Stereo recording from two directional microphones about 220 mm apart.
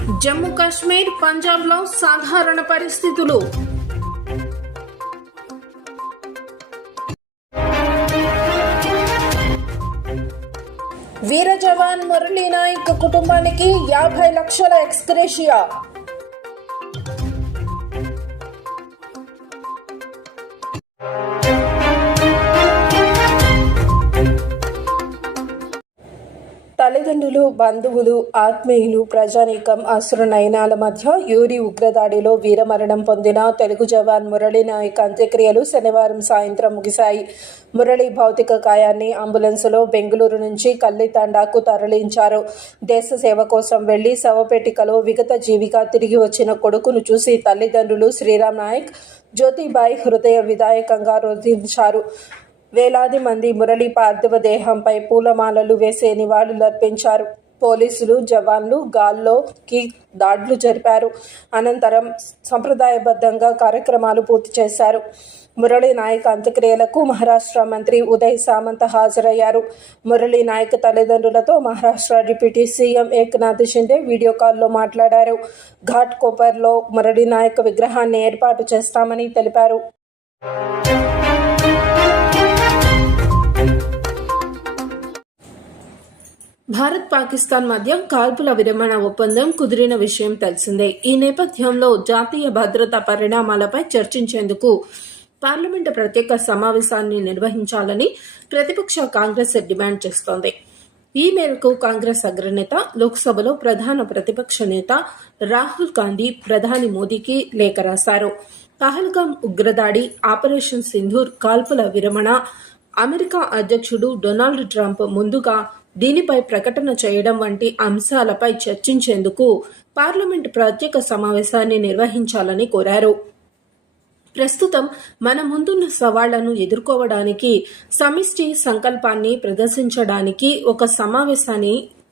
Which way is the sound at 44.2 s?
10° right (ahead or behind).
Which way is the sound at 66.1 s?
10° right (ahead or behind).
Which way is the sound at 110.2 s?
15° right (ahead or behind).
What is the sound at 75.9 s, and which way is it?
Speech, 10° right (ahead or behind).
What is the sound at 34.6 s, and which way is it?
A woman's voice, 10° right (ahead or behind).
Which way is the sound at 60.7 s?
10° right (ahead or behind).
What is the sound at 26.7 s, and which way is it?
A woman's voice, 10° right (ahead or behind).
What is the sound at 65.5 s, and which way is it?
Speech, 5° right (ahead or behind).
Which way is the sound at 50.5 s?
5° left (ahead or behind).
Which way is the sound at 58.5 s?
5° right (ahead or behind).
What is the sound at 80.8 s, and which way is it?
Music, centre (ahead or behind).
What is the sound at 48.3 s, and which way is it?
A woman's voice, 10° right (ahead or behind).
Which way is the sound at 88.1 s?
15° right (ahead or behind).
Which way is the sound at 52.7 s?
10° right (ahead or behind).